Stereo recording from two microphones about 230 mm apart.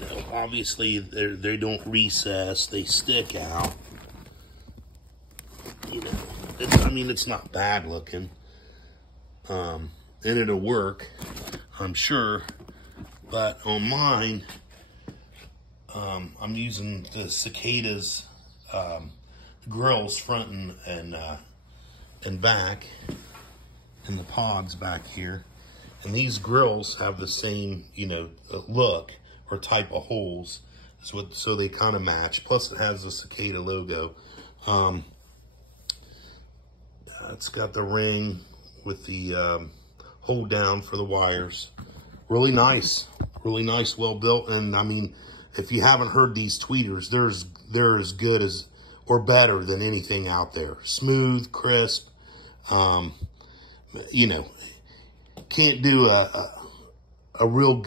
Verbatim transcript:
Obviously, they don't recess. They stick out. You know, it's, I mean, it's not bad looking. Um, and it'll work, I'm sure. But on mine, um, I'm using the Cicadas um, grills front and and, uh, and back, and the pods back here. And these grills have the same, you know, look or type of holes. That's what, so they kind of match. Plus, it has the Cicada logo. Um, it's got the ring with the um, hold down for the wires. Really nice, really nice, well built. And I mean, if you haven't heard these tweeters, there's they're as good as or better than anything out there. Smooth, crisp. Um, you know, can't do a, a, a real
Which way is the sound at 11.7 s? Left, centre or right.
Centre.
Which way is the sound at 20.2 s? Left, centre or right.
Left.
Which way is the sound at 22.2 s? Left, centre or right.
Right.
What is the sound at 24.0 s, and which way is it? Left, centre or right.
Speech, left.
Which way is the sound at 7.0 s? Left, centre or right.
Left.